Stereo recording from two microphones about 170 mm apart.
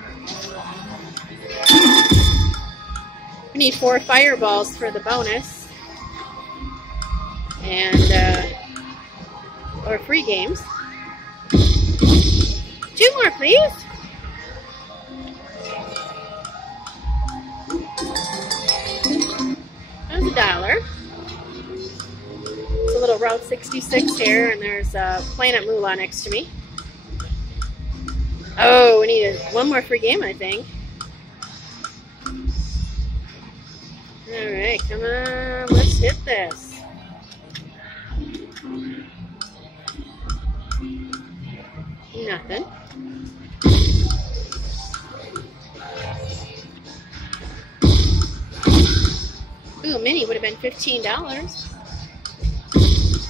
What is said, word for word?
We need four fireballs for the bonus. And, uh, or free games. Two more, please. That's a dollar. It's a little Route sixty-six here, and there's uh, Planet Moolah next to me. Oh, we need a, one more free game, I think. Alright, come on, let's hit this. Nothing. Ooh, mini would have been fifteen dollars.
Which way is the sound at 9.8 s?
5° left (ahead or behind).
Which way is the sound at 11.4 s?
30° right (ahead or behind).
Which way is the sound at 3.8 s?
5° left (ahead or behind).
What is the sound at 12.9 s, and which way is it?
Speech, 10° left (ahead or behind).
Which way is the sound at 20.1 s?
10° left (ahead or behind).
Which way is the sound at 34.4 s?
10° left (ahead or behind).